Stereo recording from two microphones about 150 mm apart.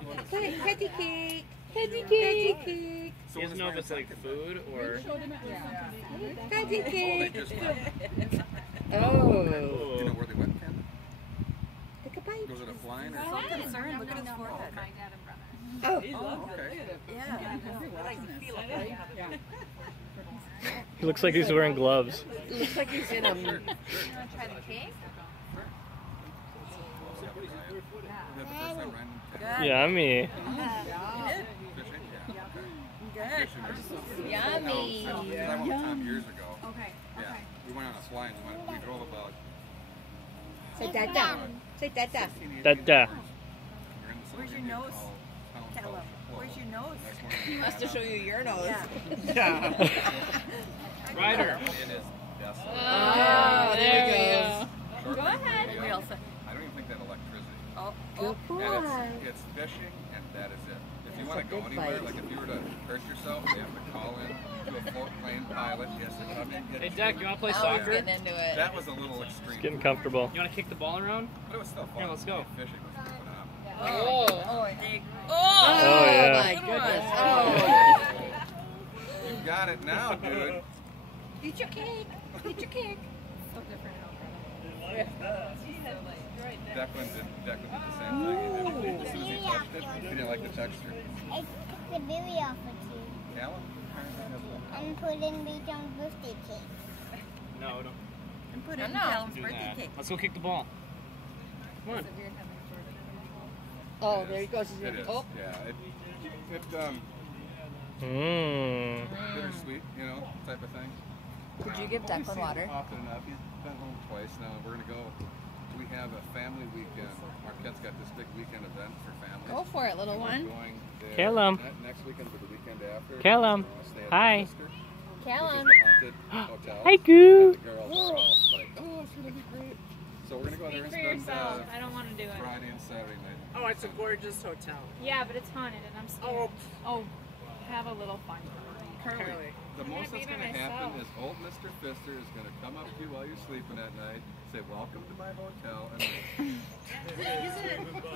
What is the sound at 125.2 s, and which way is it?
Speech, 40° left (ahead or behind).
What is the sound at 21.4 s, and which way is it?
Speech, 20° right (ahead or behind).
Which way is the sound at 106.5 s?
45° right (ahead or behind).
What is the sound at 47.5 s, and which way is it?
Speech, 50° left (ahead or behind).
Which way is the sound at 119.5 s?
40° left (ahead or behind).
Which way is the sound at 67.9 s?
35° left (ahead or behind).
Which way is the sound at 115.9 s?
45° right (ahead or behind).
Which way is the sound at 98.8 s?
10° left (ahead or behind).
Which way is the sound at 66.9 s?
80° right.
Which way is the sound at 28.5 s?
5° right (ahead or behind).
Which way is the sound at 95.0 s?
20° right (ahead or behind).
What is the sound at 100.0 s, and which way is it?
Speech, 80° right.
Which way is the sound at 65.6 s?
40° right (ahead or behind).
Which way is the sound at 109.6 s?
40° right (ahead or behind).